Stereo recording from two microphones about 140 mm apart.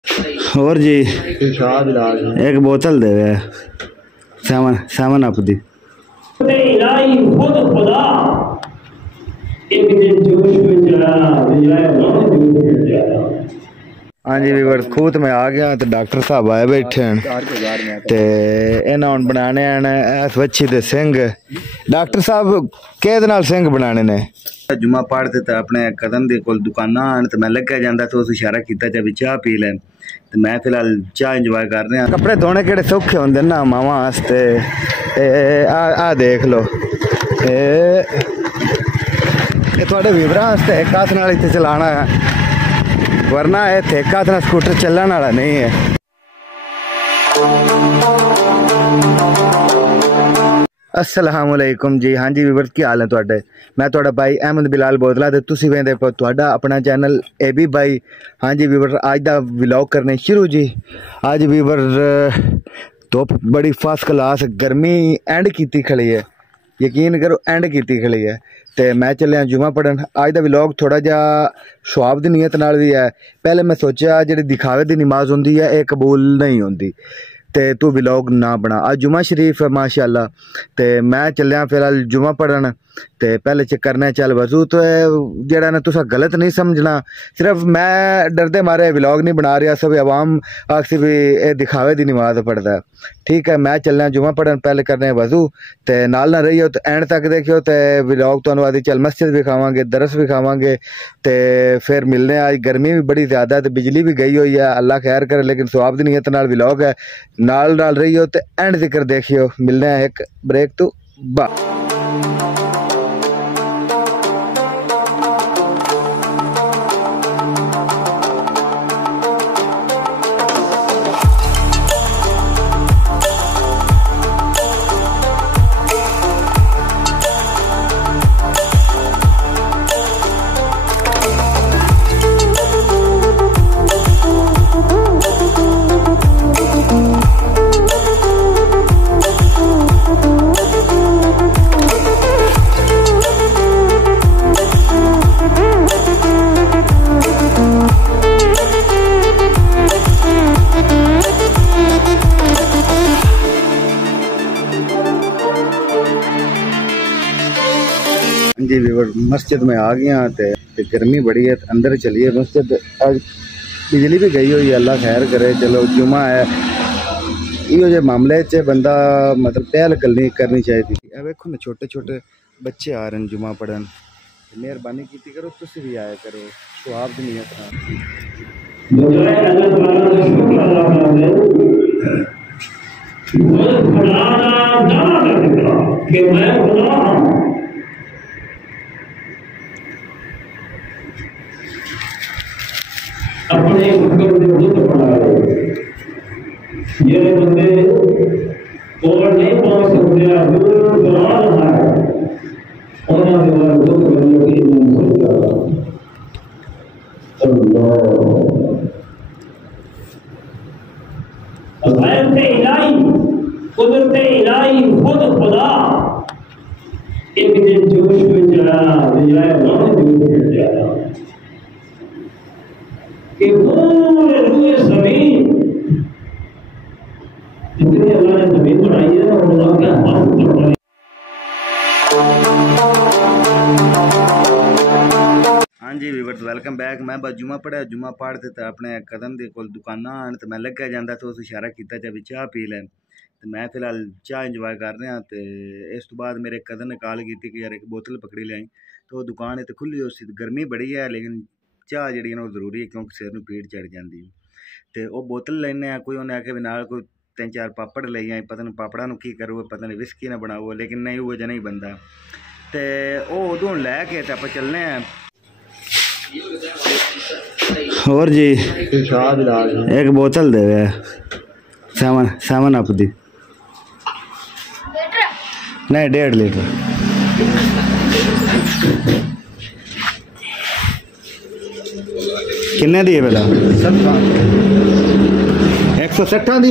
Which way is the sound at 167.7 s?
20° right (ahead or behind).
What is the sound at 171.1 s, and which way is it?
A man's voice, 10° left (ahead or behind).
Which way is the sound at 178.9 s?
Centre (ahead or behind).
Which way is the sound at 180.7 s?
Centre (ahead or behind).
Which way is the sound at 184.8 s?
Centre (ahead or behind).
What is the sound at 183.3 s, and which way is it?
A man's voice, 5° left (ahead or behind).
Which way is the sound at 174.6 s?
20° right (ahead or behind).